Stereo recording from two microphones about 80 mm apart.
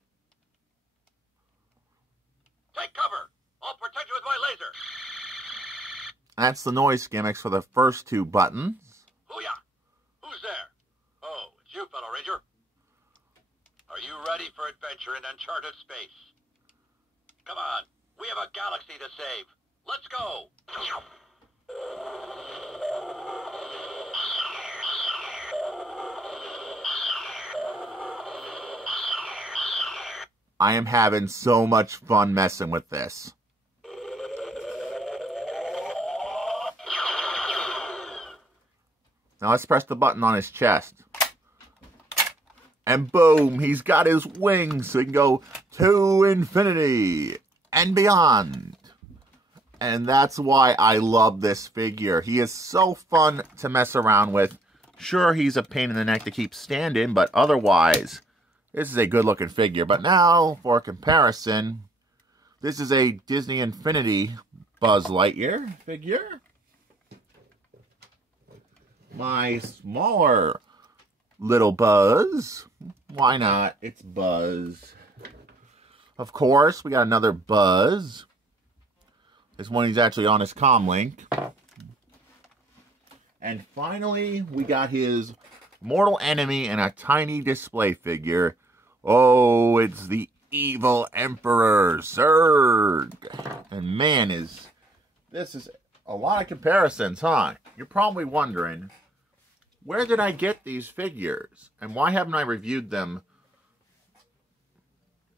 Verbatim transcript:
Take cover! I'll protect you with my laser! That's the noise gimmicks for the first two buttons. Hoo-yah! Who's there? Oh, it's you, fellow Ranger. Are you ready for adventure in uncharted space? Come on, we have a galaxy to save. Let's go! I am having so much fun messing with this. Now let's press the button on his chest. And boom, he's got his wings so he can go to infinity and beyond. And that's why I love this figure. He is so fun to mess around with. Sure, he's a pain in the neck to keep standing, but otherwise, this is a good-looking figure. But now, for comparison, this is a Disney Infinity Buzz Lightyear figure. My smaller little Buzz. Why not? It's Buzz. Of course, we got another Buzz. This one he's actually on his comm link. And finally, we got his mortal enemy in a tiny display figure. Oh, it's the evil Emperor Zurg. And man, is this is a lot of comparisons, huh? You're probably wondering, where did I get these figures? And why haven't I reviewed them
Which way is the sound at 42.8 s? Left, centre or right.
Right.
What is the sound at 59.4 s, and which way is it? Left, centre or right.
Speech, right.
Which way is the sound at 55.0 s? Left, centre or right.
Centre.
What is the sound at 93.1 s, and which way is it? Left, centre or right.
Speech, right.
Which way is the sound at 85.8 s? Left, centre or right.
Centre.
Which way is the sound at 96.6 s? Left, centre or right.
Centre.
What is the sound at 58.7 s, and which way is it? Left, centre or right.
Speech, right.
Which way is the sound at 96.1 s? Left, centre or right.
Right.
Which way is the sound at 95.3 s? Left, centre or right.
Right.